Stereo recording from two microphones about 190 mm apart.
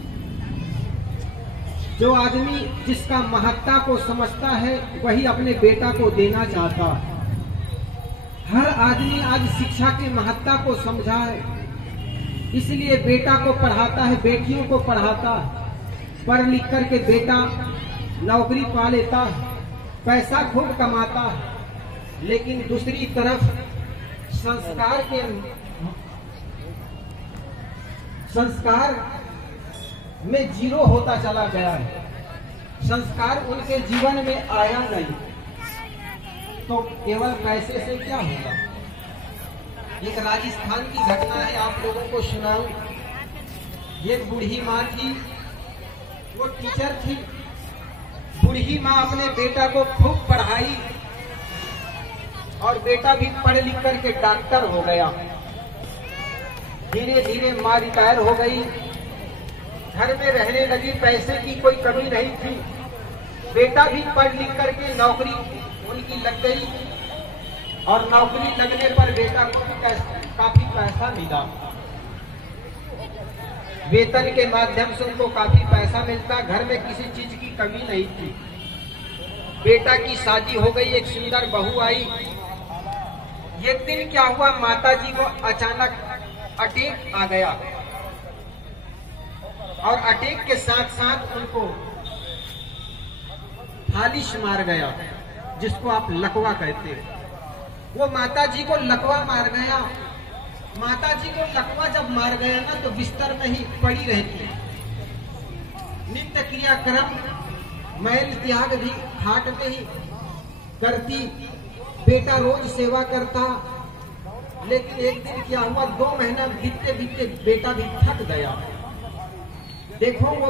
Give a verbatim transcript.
जो आदमी जिसका महत्ता को समझता है वही अपने बेटा को देना चाहता है। हर आदमी आज शिक्षा की महत्ता को समझा है, इसलिए बेटा को पढ़ाता है, बेटियों को पढ़ाता है। पढ़ लिख करके बेटा नौकरी पा लेता है, पैसा खूब कमाता है, लेकिन दूसरी तरफ संस्कार के संस्कार में जीरो होता चला गया है। संस्कार उनके जीवन में आया नहीं, तो केवल पैसे से क्या होगा। एक राजस्थान की घटना है, आप लोगों को सुनाऊं। एक बूढ़ी माँ थी, वो टीचर थी। बूढ़ी माँ अपने बेटा को खूब पढ़ाई और बेटा भी पढ़ लिख करके डॉक्टर हो गया। धीरे धीरे माँ रिटायर हो गई, घर में रहने लगी, पैसे की कोई कमी नहीं थी। बेटा भी पढ़ लिख करके नौकरी उनकी लग गई और नौकरी लगने पर बेटा को भी काफी पैसा मिला। वेतन के माध्यम से उनको काफी पैसा मिलता, घर में किसी चीज की कमी नहीं थी। बेटा की शादी हो गई, एक सुंदर बहू आई। एक दिन क्या हुआ, माताजी को अचानक अटैक आ गया और अटैक के साथ साथ उनको फालिश मार गया, जिसको आप लकवा कहते हैं। वो माताजी को लकवा मार गया। माताजी को लकवा जब मार गया ना, तो बिस्तर में ही पड़ी रहती। नित्य क्रियाक्रम मैल त्याग भी खाट में ही करती। बेटा रोज सेवा करता, लेकिन एक दिन क्या हुआ, दो महीना बीतते बीतते बेटा भी थक गया। देखो वो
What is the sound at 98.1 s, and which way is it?
Speech, 65° right (ahead or behind).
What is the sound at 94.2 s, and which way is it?
A woman's voice, 30° right (ahead or behind).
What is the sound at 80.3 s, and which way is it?
A man's voice, 50° right (ahead or behind).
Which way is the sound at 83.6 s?
50° right (ahead or behind).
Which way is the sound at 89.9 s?
50° right (ahead or behind).